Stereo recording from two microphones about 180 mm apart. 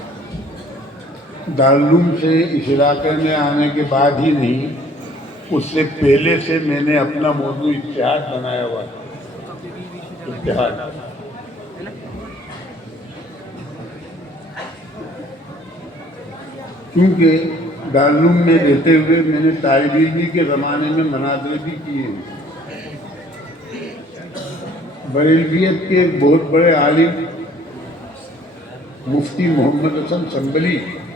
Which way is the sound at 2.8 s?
45° left (ahead or behind).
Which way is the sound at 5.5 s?
35° left (ahead or behind).